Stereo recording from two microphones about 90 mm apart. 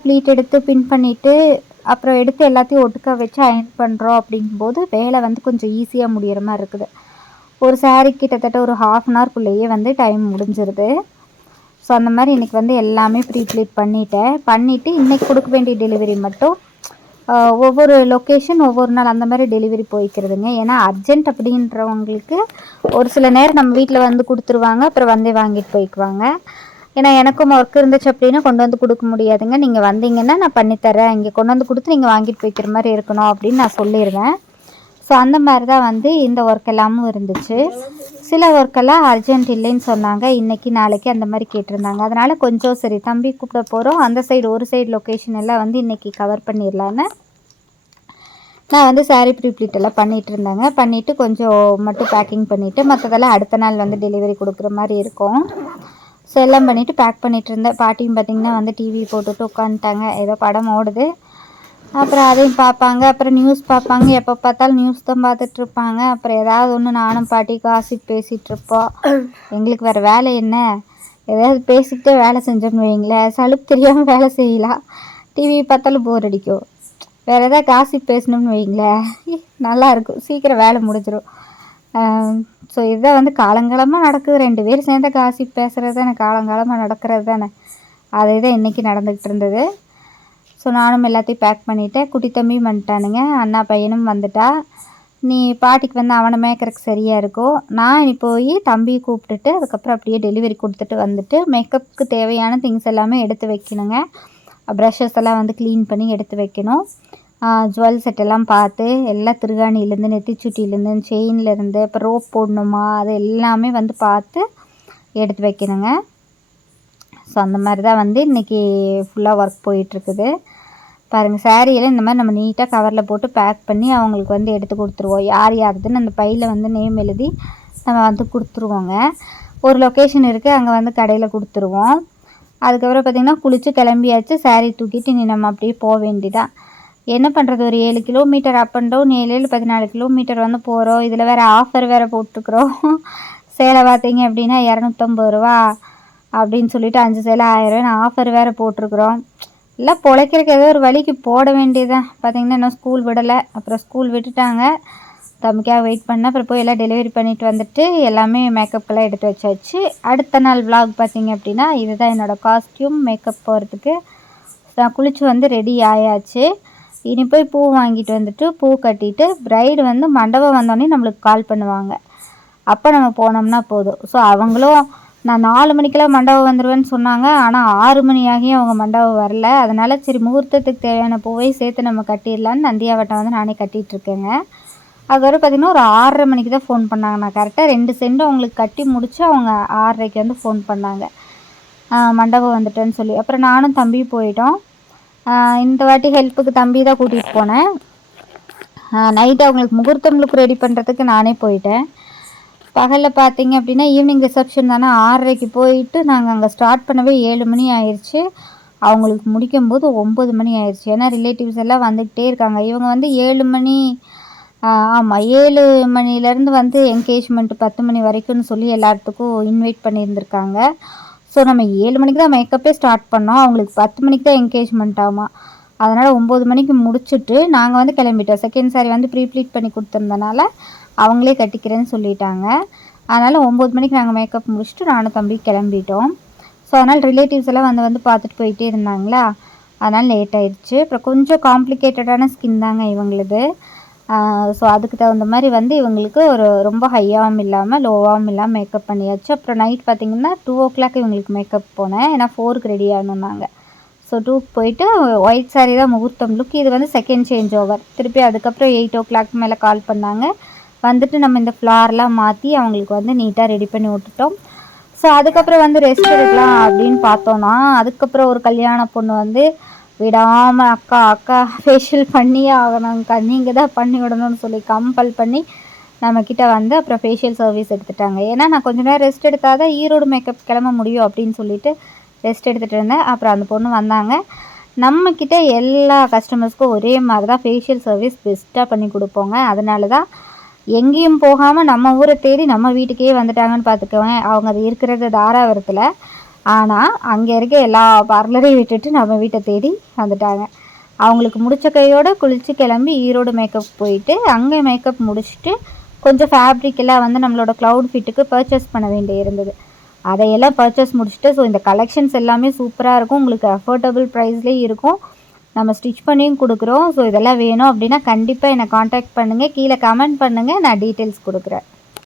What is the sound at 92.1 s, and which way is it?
A woman's voice, 35° left (ahead or behind).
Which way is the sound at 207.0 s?
45° left (ahead or behind).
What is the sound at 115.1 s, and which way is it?
A woman's voice, 35° left (ahead or behind).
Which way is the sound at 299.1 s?
30° left (ahead or behind).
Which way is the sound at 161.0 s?
25° left (ahead or behind).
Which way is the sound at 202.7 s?
70° left (ahead or behind).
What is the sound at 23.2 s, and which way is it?
Speech, 45° left (ahead or behind).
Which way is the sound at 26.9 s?
45° left (ahead or behind).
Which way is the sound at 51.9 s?
55° left (ahead or behind).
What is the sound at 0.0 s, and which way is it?
Speech, 40° left (ahead or behind).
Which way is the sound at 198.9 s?
55° left (ahead or behind).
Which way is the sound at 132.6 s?
35° left (ahead or behind).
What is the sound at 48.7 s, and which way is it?
A woman's voice, 50° left (ahead or behind).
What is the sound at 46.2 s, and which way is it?
Speech, 25° left (ahead or behind).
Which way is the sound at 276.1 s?
30° left (ahead or behind).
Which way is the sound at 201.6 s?
70° left (ahead or behind).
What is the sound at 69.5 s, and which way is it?
A woman's voice, 40° left (ahead or behind).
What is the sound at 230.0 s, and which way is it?
A woman's voice, 40° left (ahead or behind).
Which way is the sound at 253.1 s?
15° left (ahead or behind).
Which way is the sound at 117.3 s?
30° left (ahead or behind).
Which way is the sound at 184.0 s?
30° left (ahead or behind).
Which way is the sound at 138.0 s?
25° left (ahead or behind).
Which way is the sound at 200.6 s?
30° left (ahead or behind).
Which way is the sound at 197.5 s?
50° left (ahead or behind).